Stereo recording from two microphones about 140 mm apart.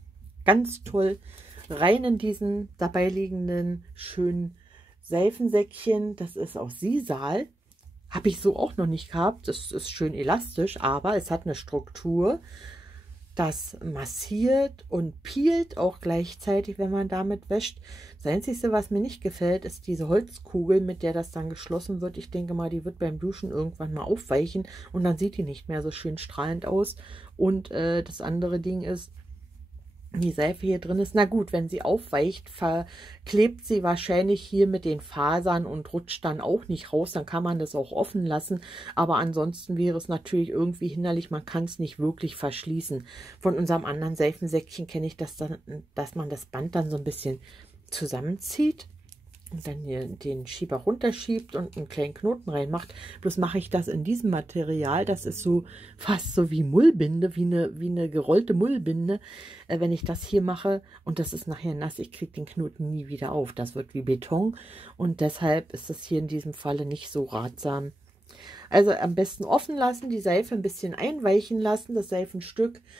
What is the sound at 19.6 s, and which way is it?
Speech, centre (ahead or behind).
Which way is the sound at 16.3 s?
Centre (ahead or behind).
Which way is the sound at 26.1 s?
35° right (ahead or behind).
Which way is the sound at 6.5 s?
25° right (ahead or behind).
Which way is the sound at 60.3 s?
35° right (ahead or behind).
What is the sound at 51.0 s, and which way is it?
Speech, 35° right (ahead or behind).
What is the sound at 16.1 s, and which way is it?
Speech, 25° right (ahead or behind).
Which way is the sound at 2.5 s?
25° right (ahead or behind).